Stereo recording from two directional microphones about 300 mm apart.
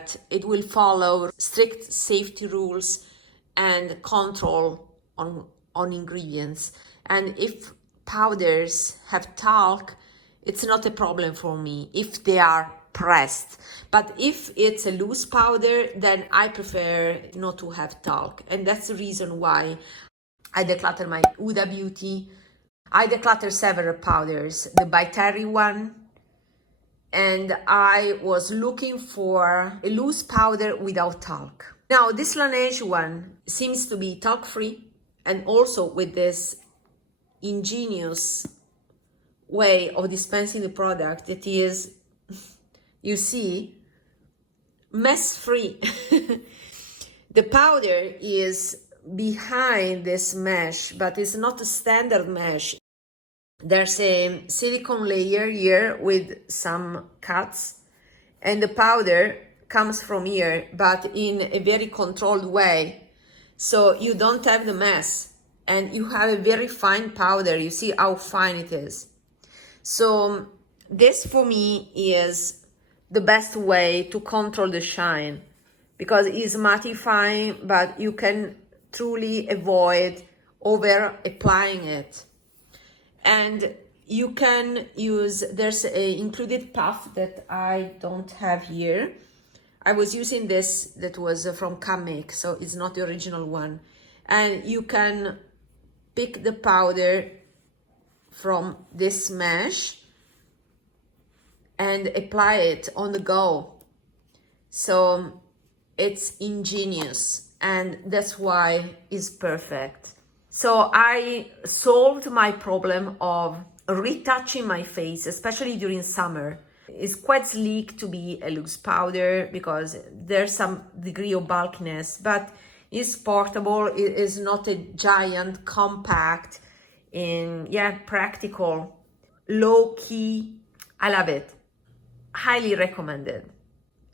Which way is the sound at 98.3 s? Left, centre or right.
Centre.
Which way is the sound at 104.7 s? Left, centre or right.
Centre.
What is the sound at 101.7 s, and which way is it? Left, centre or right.
A woman's voice, centre.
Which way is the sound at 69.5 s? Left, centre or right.
Centre.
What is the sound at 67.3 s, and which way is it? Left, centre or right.
A woman's voice, centre.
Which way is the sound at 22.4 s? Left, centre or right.
Centre.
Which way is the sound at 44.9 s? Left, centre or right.
Centre.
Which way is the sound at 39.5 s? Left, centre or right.
Centre.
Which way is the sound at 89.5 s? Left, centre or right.
Centre.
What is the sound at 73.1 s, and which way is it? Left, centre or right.
A woman's voice, centre.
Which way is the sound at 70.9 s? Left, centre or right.
Right.